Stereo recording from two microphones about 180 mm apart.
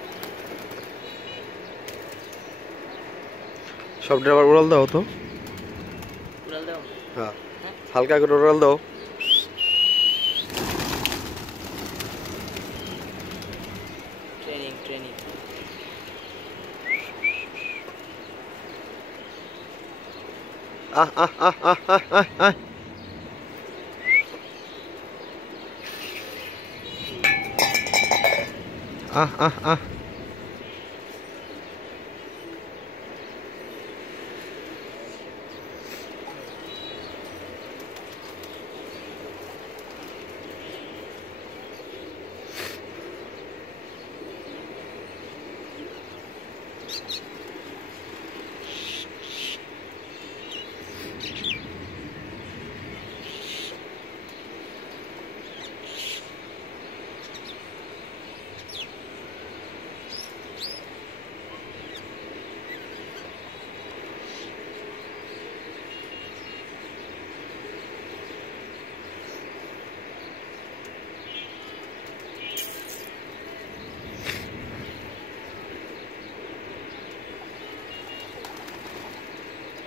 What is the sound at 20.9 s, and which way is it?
Speech, 5° right (ahead or behind).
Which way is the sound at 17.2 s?
5° right (ahead or behind).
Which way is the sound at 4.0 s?
Centre (ahead or behind).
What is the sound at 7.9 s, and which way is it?
Speech, centre (ahead or behind).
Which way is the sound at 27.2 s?
40° left (ahead or behind).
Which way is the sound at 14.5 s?
40° right (ahead or behind).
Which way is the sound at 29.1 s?
5° right (ahead or behind).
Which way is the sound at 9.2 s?
45° right (ahead or behind).